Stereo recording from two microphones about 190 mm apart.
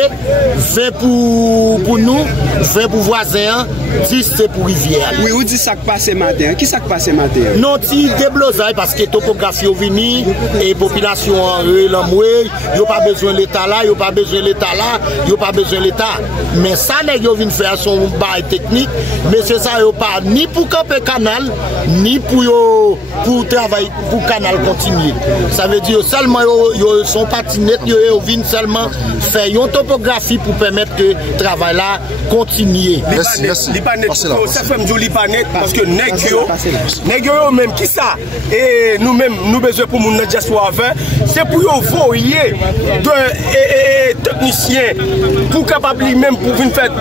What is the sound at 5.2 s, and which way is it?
Speech, 55° right (ahead or behind).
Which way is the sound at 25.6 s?
5° right (ahead or behind).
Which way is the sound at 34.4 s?
45° right (ahead or behind).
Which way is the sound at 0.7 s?
10° right (ahead or behind).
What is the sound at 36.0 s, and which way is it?
Speech, 60° right (ahead or behind).